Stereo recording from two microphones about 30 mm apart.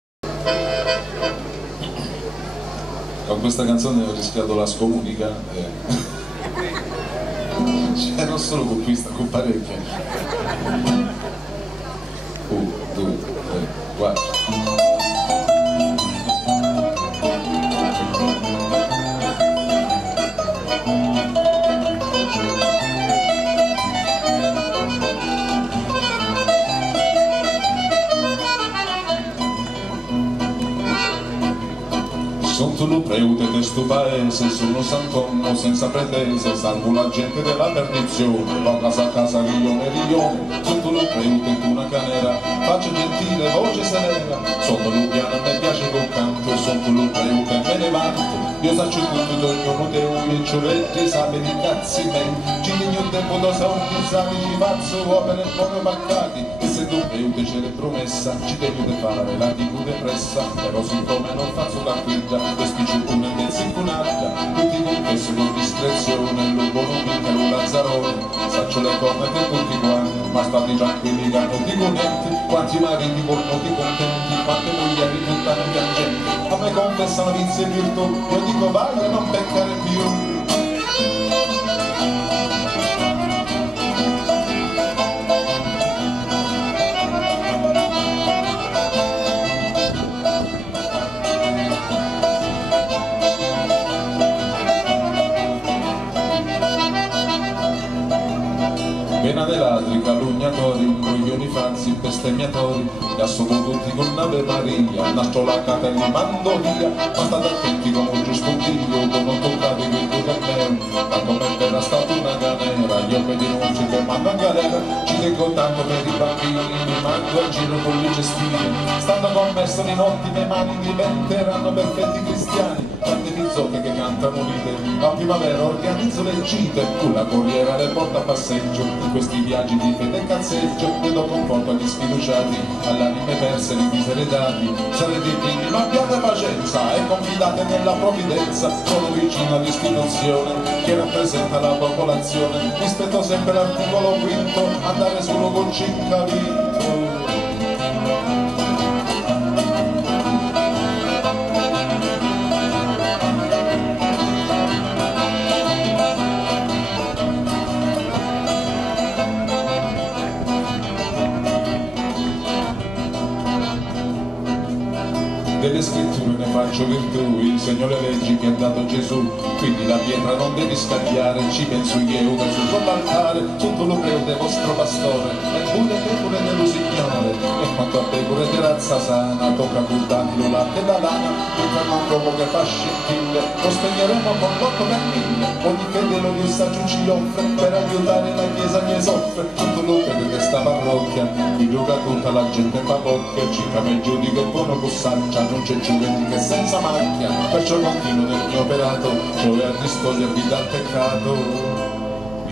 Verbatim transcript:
Con questa canzone ho rischiato la scomunica, eh. Cioè non solo con questa, con parecchie. Un, due, tre, quattro. Sono prete di sto paese, sono sant'uomo senza pretese, salvo la gente della perdizione, va casa a casa rione rione. Sono prete di una canera, faccia gentile, voce serena, sono lubiana, mi piace col canto, sono prete e me ne vanto. Io saccio tutto, ognuno te un ciovetti, sape di cazzi miei, ci digno tempo da sautizzati, ci faccio opere come baccati. E se tu prete c'è le promessa, ci devo de fare la tivù depressa, però siccome non faccio la guida, spiccio una e mezzo in un'altra, tutti confesso con discrezione, lupo non mica un lazzarone, saccio le corna per tutti quanti, ma stati tranquilli che hanno di conenti, quanti mariti portati contenti, quante mogli puttane piangenti, a me confessano vizi e virtù, io dico vai a non peccare più. Pena dei ladri, calunniatori, coglioni falsi, bestemmiatori, li assomo tutti con l'Ave Maria, nastro la cata e li mando via, ma state attenti come un giusto figlio, con ho toccato quel due del mio, da come era stata una galera, io mi denuncio che mando a galera, ci tengo tanto per i bambini, mi mando a giro con i cestini, stando commesso in ottime mani, diventeranno perfetti cristiani, tante pizzocche che cantano unite, a primavera organizzo le gite, con la corriera le porta a passeggio, in questi viaggi di fede e cazzeggio, io do conforto agli sfiduciati, all'anime perse li diseredati, sarete i primi ma abbiate pazienza e confidate nella provvidenza, sono vicino all'istituzione che rappresenta la popolazione, rispetto sempre l'articolo quinto, andare solo col cincavito. Delle scritture ne faccio virtù, insegno le leggi che ha dato Gesù, quindi la pietra non devi scagliare, ci penso io che sul tuo altare, tutto lo prete vostro pastore, e pure pecore dello Signore, e quanto a pecore di razza sana, tocca cultarti lo latte e la lana, mi ferma un uomo che fa scintille, lo spegneremo con l'otto per mille, ogni fedele ogni saggio ci offre, per aiutare la chiesa che soffre, tutto lo prete che sta parrocchia, qui gioca tutta la gente fa bocca, ci fa meglio di che buono cossaccia, non c'è gioventi che senza macchia, perciò continuo nel mio operato, cioè a disposi a vita al peccato.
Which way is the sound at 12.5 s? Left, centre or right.
Centre.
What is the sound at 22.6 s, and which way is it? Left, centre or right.
Music, centre.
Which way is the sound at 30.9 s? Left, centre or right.
Centre.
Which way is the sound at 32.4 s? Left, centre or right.
Centre.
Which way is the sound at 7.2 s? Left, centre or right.
Centre.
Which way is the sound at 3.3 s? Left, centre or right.
Centre.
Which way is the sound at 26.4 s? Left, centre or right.
Centre.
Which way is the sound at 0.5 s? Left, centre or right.
Centre.